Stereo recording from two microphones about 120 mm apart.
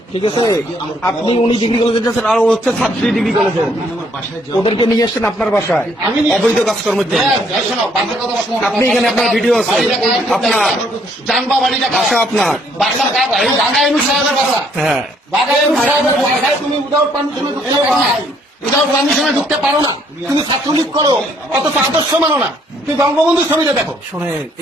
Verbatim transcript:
ঠিক আছে, আপনি উনি ডিগ্রি কলেজে যাচ্ছেন আর ও হচ্ছে ছাত্রী ডিগ্রি কলেজে, ওদেরকে নিয়ে আসছেন আপনার বাসায় অবৈধ কাজকর্মের জন্য। আপনি এখানে আপনার ভিডিও আছে, আপনার বাসা আপনার হ্যাঁ উইদাউট পারমিশনে ঢুকতে পারো না, তুমি ছাত্রলীগ করো, অত আদর্শ মানো না, তুমি বঙ্গবন্ধুর ছবিটা দেখো। শোনেন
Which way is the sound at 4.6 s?
45° left (ahead or behind).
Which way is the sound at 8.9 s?
Centre (ahead or behind).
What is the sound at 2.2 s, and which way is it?
A man's voice, 5° left (ahead or behind).